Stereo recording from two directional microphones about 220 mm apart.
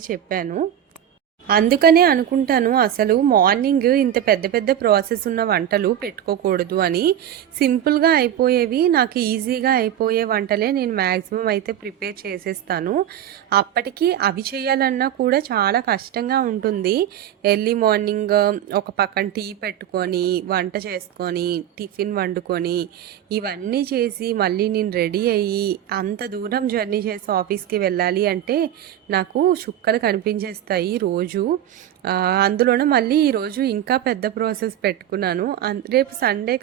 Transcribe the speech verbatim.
చెప్పాను. అందుకనే అనుకుంటాను అసలు మార్నింగ్ ఇంత పెద్ద పెద్ద ప్రాసెస్ ఉన్న వంటలు పెట్టుకోకూడదు అని. సింపుల్గా అయిపోయేవి, నాకు ఈజీగా అయిపోయే వంటలే నేను మ్యాక్సిమం అయితే ప్రిపేర్ చేసేస్తాను. అప్పటికి అవి చేయాలన్నా కూడా చాలా కష్టంగా ఉంటుంది. ఎర్లీ మార్నింగ్ ఒక పక్కన టీ పెట్టుకొని వంట చేసుకొని టిఫిన్ వండుకొని ఇవన్నీ చేసి మళ్ళీ నేను రెడీ అయ్యి అంత దూరం జర్నీ చేసి ఆఫీస్కి వెళ్ళాలి అంటే నాకు చుక్కలు కనిపించేస్తాయి రోజు. అందులోనూ మళ్ళీ ఈరోజు ఇంకా పెద్ద ప్రాసెస్ పెట్టుకున్నాను. రేపు సండే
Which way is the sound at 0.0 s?
40° right (ahead or behind).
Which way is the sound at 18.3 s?
45° right (ahead or behind).